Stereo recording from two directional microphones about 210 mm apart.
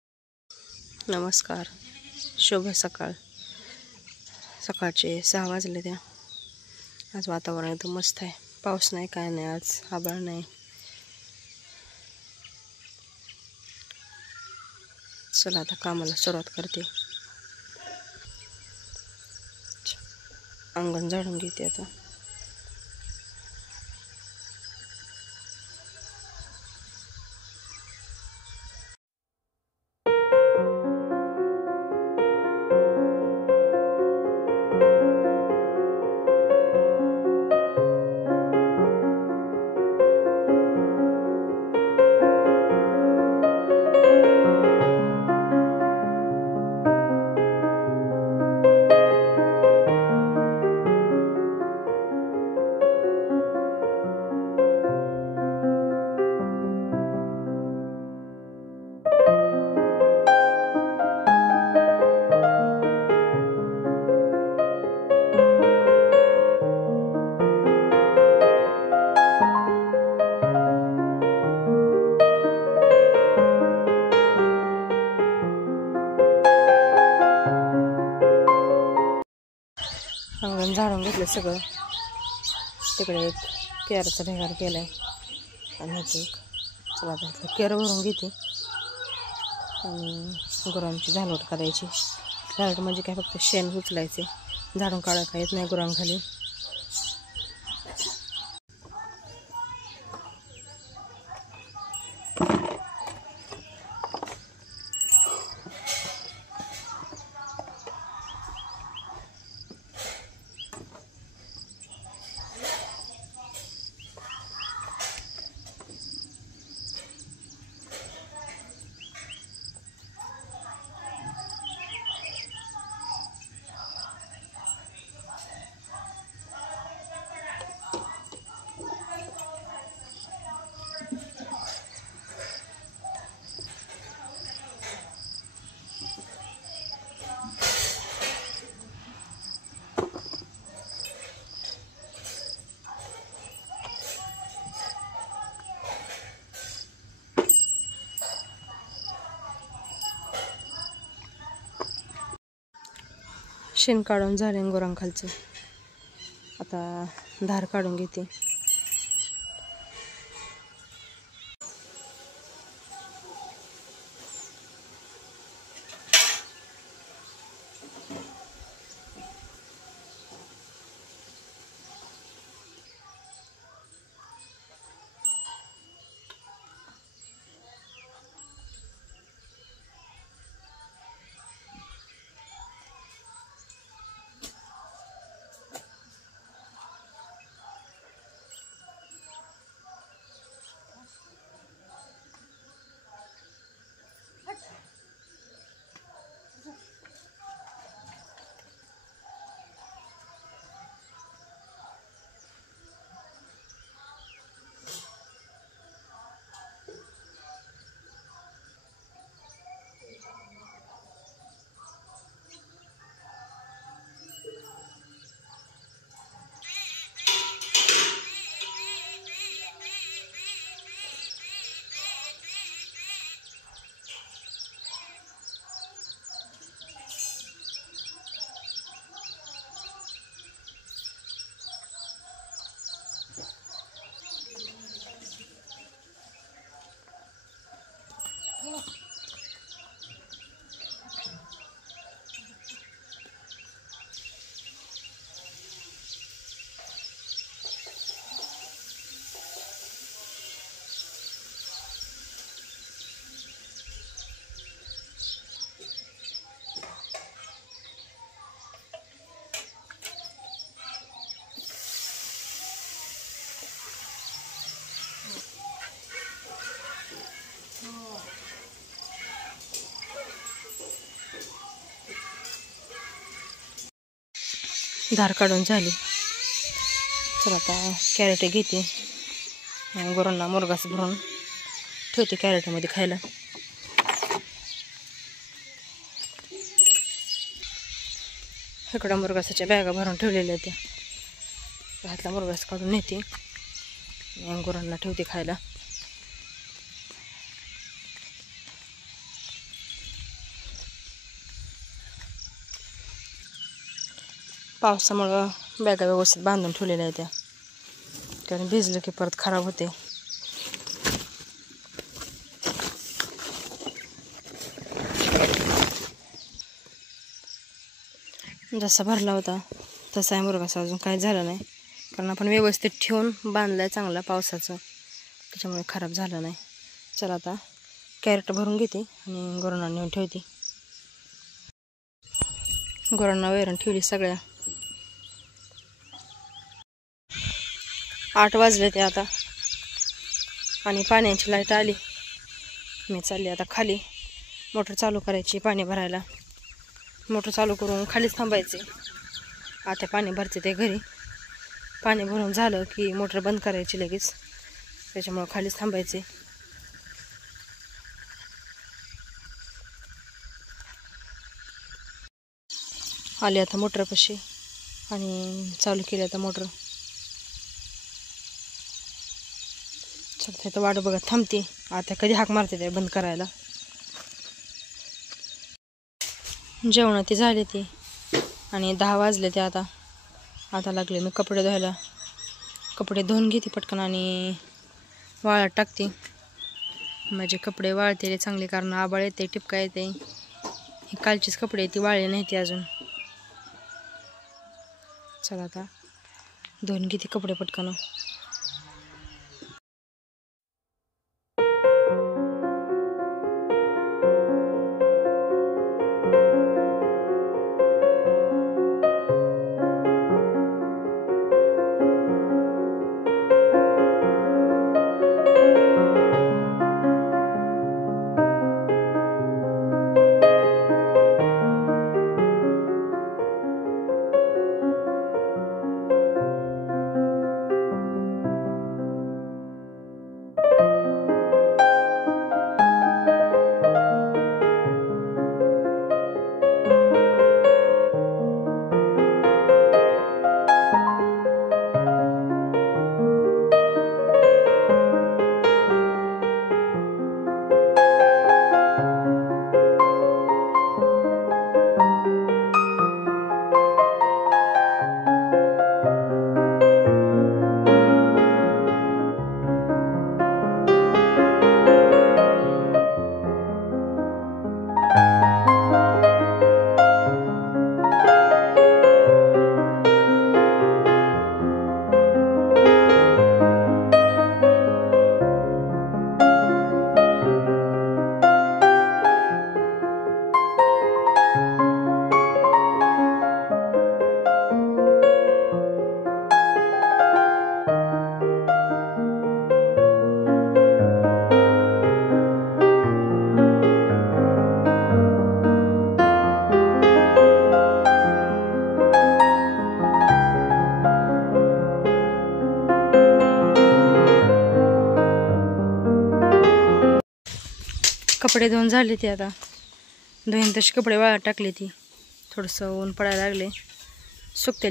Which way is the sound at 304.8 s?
5° right (ahead or behind).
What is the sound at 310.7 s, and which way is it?
Vehicle, 35° right (ahead or behind).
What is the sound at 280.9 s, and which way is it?
Speech, 5° right (ahead or behind).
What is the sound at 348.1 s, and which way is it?
Speech, 10° right (ahead or behind).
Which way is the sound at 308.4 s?
5° right (ahead or behind).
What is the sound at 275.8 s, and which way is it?
Children playing, 50° right (ahead or behind).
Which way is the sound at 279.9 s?
5° right (ahead or behind).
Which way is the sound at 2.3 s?
Centre (ahead or behind).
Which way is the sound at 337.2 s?
30° left (ahead or behind).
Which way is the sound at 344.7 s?
10° right (ahead or behind).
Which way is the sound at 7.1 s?
5° left (ahead or behind).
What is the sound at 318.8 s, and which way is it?
Speech, 15° right (ahead or behind).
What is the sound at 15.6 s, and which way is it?
Speech, centre (ahead or behind).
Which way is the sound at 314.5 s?
50° right (ahead or behind).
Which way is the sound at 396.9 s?
5° right (ahead or behind).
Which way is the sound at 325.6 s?
5° left (ahead or behind).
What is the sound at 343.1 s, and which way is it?
Speech, 5° right (ahead or behind).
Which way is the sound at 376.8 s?
Centre (ahead or behind).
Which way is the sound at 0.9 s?
5° left (ahead or behind).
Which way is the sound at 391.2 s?
5° right (ahead or behind).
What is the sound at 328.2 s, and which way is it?
Speech, centre (ahead or behind).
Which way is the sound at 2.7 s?
Centre (ahead or behind).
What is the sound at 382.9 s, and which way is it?
Speech, 5° right (ahead or behind).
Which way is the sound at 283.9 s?
45° right (ahead or behind).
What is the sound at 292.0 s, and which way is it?
Speech, 5° right (ahead or behind).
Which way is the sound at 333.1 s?
Centre (ahead or behind).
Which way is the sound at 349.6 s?
Centre (ahead or behind).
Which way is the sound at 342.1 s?
30° left (ahead or behind).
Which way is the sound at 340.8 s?
5° right (ahead or behind).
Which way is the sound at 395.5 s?
Centre (ahead or behind).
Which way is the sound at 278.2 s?
5° right (ahead or behind).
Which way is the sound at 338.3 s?
10° right (ahead or behind).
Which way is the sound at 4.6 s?
Centre (ahead or behind).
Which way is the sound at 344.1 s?
35° left (ahead or behind).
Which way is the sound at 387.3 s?
5° right (ahead or behind).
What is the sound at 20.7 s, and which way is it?
Speech, centre (ahead or behind).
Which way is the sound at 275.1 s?
Centre (ahead or behind).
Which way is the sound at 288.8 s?
Centre (ahead or behind).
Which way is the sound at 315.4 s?
30° right (ahead or behind).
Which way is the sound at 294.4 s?
5° right (ahead or behind).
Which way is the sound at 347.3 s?
5° right (ahead or behind).